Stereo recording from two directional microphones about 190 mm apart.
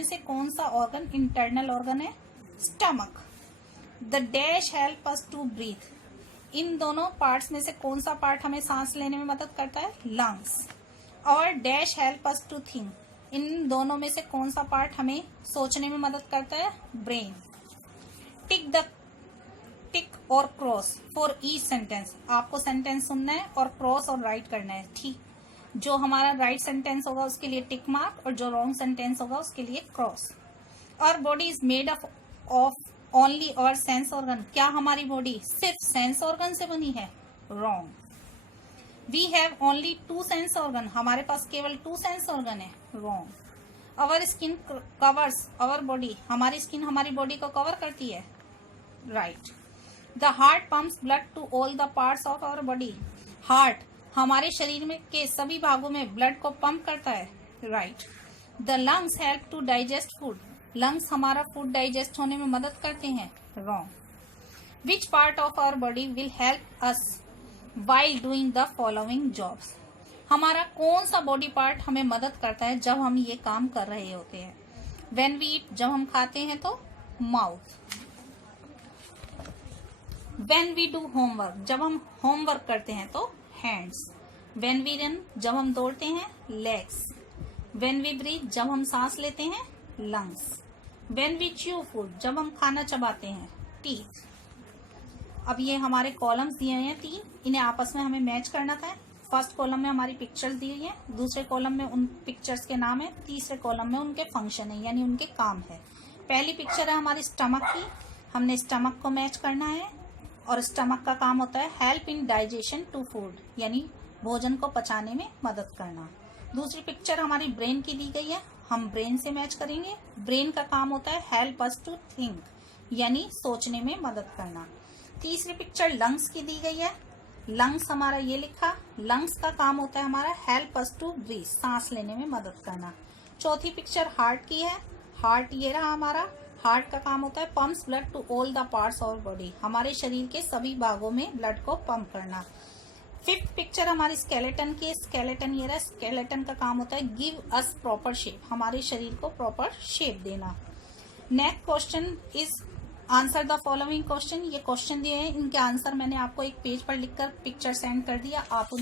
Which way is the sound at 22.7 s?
30° left (ahead or behind).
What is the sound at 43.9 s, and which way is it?
A woman's voice, 30° left (ahead or behind).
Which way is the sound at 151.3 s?
20° left (ahead or behind).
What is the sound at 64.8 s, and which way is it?
A woman's voice, 25° left (ahead or behind).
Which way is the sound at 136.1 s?
20° left (ahead or behind).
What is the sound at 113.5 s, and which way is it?
A woman's voice, 20° left (ahead or behind).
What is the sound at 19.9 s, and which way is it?
A woman's voice, 30° left (ahead or behind).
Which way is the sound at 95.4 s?
25° left (ahead or behind).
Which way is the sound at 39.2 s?
30° left (ahead or behind).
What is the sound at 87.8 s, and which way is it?
A woman's voice, 25° left (ahead or behind).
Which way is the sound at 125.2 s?
20° left (ahead or behind).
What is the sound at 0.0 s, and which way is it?
A woman's voice, 30° left (ahead or behind).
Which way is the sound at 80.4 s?
25° left (ahead or behind).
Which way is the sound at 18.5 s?
30° left (ahead or behind).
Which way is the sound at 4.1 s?
25° left (ahead or behind).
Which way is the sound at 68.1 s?
30° left (ahead or behind).